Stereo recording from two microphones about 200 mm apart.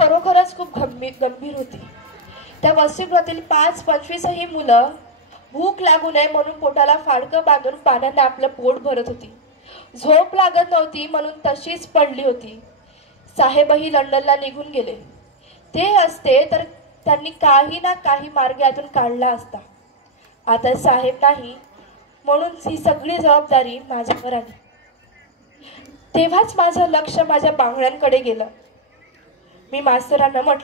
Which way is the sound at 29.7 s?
30° left (ahead or behind).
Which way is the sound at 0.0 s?
30° left (ahead or behind).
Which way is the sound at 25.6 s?
30° left (ahead or behind).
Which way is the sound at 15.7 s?
35° left (ahead or behind).